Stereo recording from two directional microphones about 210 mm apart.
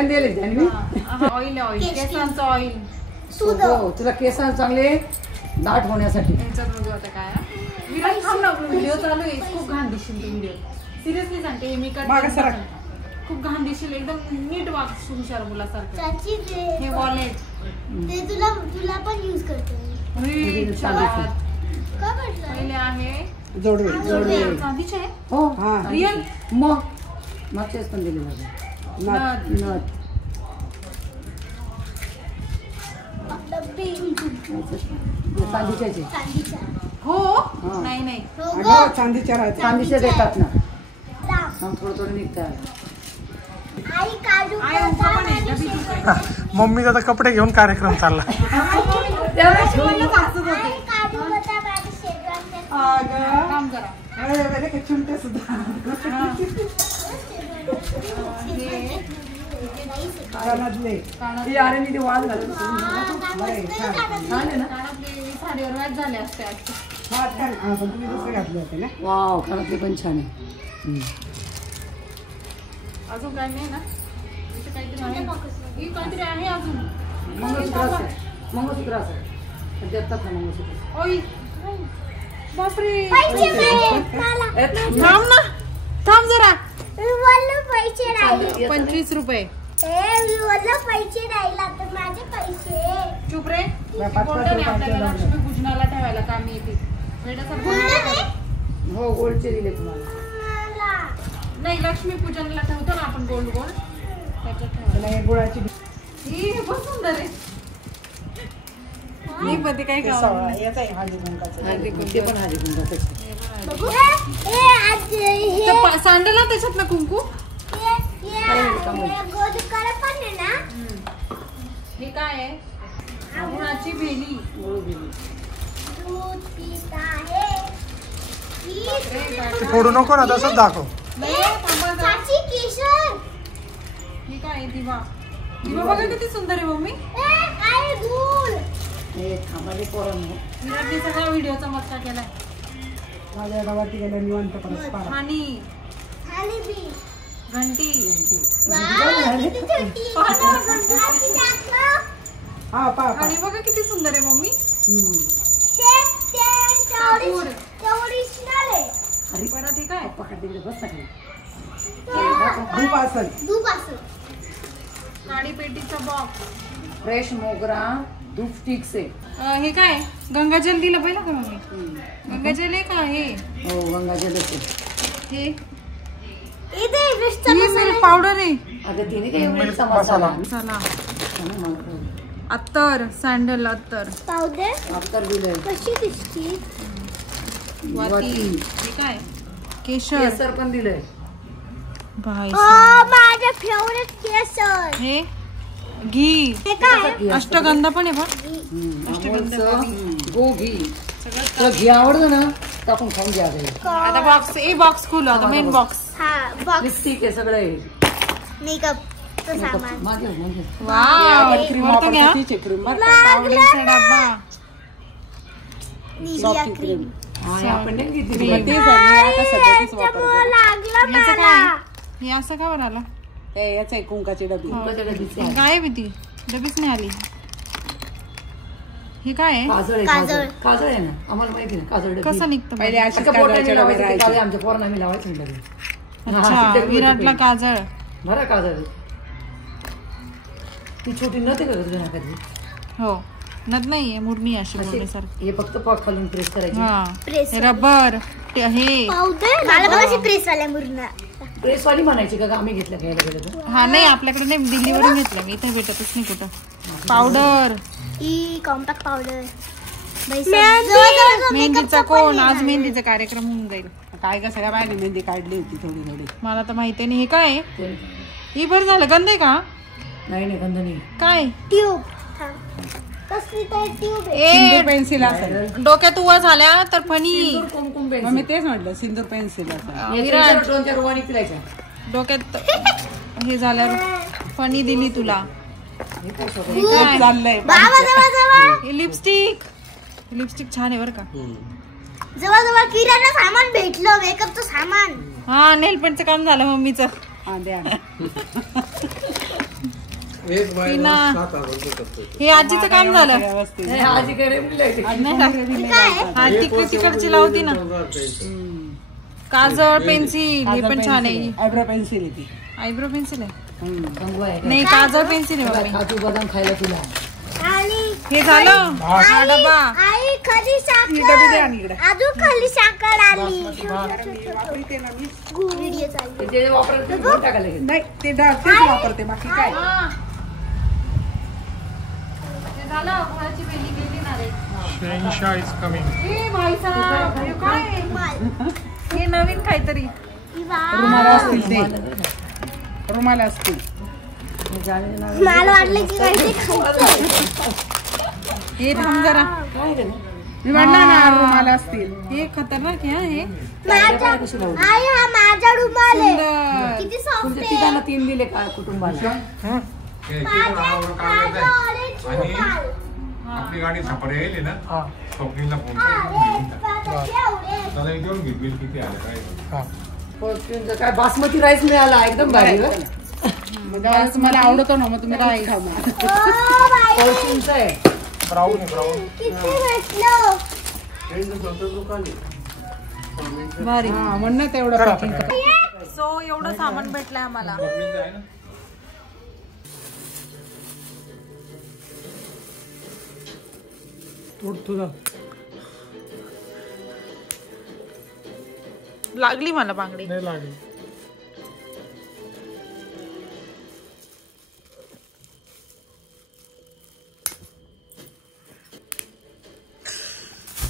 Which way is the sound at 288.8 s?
30° right (ahead or behind).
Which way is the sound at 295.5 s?
30° right (ahead or behind).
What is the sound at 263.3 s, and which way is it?
A woman's voice, 30° right (ahead or behind).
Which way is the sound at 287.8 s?
15° right (ahead or behind).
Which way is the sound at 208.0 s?
10° right (ahead or behind).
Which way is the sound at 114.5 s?
Centre (ahead or behind).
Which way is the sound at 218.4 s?
35° right (ahead or behind).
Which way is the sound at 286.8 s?
30° right (ahead or behind).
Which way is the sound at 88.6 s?
35° left (ahead or behind).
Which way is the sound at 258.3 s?
Centre (ahead or behind).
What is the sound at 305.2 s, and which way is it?
A woman's voice, 30° right (ahead or behind).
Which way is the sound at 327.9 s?
45° right (ahead or behind).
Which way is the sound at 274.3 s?
30° right (ahead or behind).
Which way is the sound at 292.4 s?
15° right (ahead or behind).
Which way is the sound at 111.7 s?
35° left (ahead or behind).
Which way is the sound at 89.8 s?
5° left (ahead or behind).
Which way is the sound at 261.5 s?
30° right (ahead or behind).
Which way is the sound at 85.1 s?
30° right (ahead or behind).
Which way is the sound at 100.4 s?
Centre (ahead or behind).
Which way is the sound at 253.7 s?
35° right (ahead or behind).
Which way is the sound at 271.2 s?
30° right (ahead or behind).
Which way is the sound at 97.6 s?
Centre (ahead or behind).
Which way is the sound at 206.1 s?
Centre (ahead or behind).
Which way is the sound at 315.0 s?
25° right (ahead or behind).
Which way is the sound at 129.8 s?
15° right (ahead or behind).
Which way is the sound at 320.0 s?
10° left (ahead or behind).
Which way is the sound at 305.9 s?
15° right (ahead or behind).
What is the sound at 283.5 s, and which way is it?
A woman's voice, 30° right (ahead or behind).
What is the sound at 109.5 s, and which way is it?
A woman's voice, 40° right (ahead or behind).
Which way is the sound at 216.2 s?
30° right (ahead or behind).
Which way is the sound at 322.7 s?
Centre (ahead or behind).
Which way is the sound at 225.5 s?
35° right (ahead or behind).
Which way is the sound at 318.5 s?
30° right (ahead or behind).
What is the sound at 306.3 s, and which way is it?
A woman's voice, 30° right (ahead or behind).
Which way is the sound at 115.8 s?
40° right (ahead or behind).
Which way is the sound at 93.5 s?
5° right (ahead or behind).